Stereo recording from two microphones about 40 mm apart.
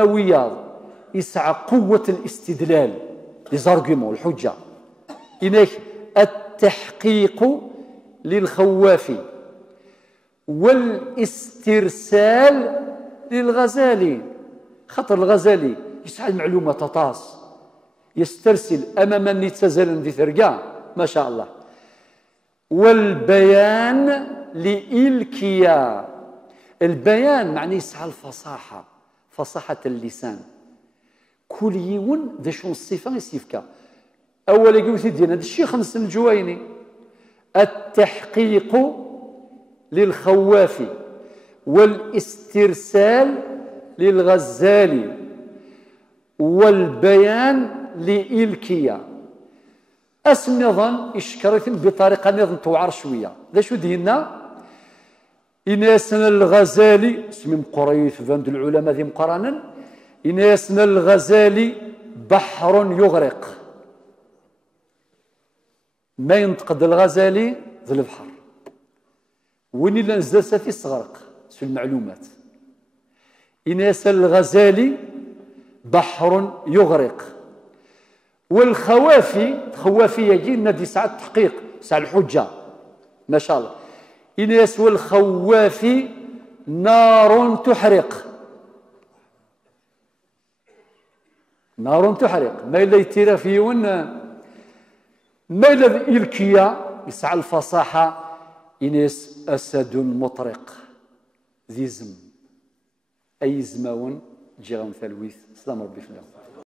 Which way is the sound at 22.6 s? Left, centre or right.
Centre.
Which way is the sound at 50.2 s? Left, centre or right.
Centre.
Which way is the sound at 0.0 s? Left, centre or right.
Left.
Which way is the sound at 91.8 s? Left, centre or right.
Left.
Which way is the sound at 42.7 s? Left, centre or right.
Centre.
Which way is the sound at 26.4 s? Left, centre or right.
Centre.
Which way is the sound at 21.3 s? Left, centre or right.
Centre.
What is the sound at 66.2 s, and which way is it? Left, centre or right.
A man's voice, centre.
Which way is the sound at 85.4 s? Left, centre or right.
Centre.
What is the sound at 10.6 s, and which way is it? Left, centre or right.
A man's voice, centre.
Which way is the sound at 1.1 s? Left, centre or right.
Centre.